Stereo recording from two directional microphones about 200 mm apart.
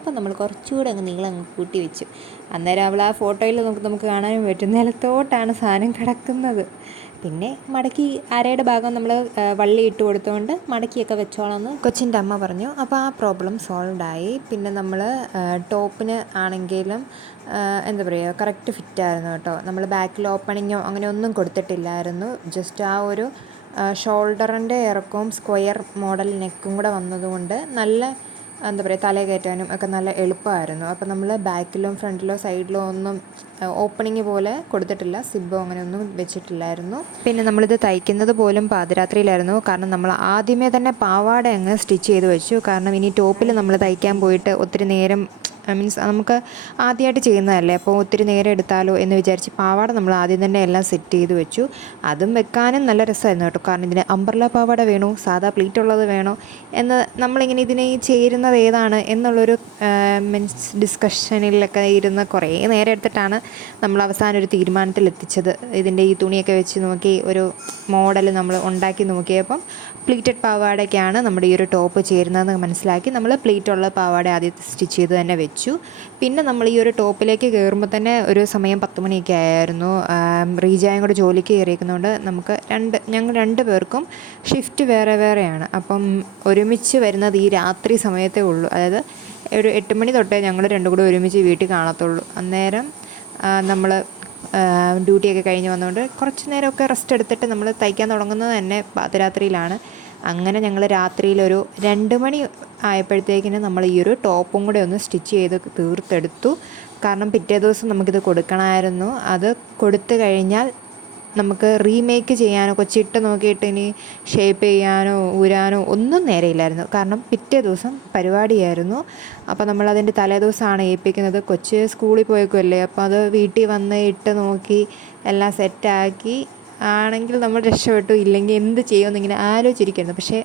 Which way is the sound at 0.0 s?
25° right (ahead or behind).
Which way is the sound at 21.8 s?
25° right (ahead or behind).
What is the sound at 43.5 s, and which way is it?
A woman's voice, 45° right (ahead or behind).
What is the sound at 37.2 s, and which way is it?
Speech, 45° right (ahead or behind).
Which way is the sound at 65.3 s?
40° right (ahead or behind).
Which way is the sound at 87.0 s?
45° right (ahead or behind).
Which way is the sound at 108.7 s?
40° right (ahead or behind).